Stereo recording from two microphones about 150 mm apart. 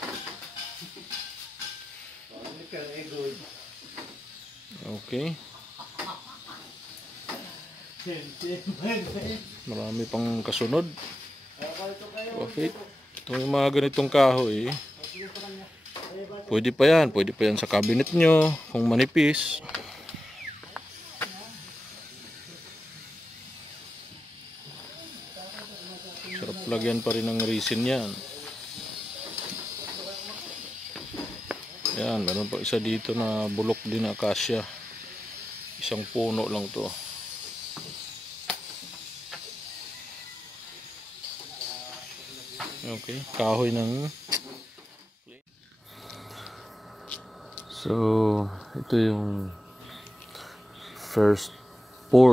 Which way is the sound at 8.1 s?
20° left (ahead or behind).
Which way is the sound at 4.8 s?
5° left (ahead or behind).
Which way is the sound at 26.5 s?
5° left (ahead or behind).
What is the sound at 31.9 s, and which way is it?
Speech, 5° left (ahead or behind).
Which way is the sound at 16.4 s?
Centre (ahead or behind).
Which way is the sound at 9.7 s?
Centre (ahead or behind).